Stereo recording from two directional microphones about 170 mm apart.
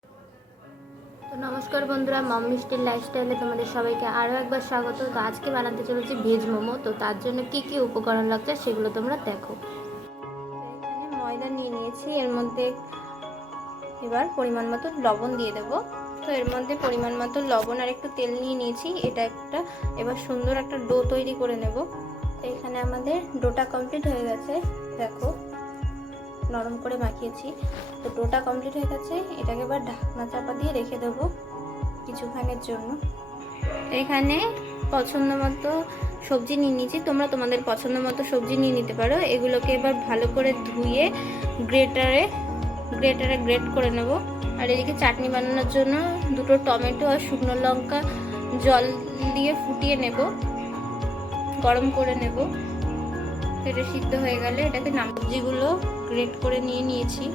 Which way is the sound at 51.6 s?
5° right (ahead or behind).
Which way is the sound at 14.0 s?
15° right (ahead or behind).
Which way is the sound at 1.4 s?
15° right (ahead or behind).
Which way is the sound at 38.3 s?
10° right (ahead or behind).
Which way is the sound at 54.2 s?
5° right (ahead or behind).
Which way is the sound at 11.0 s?
15° right (ahead or behind).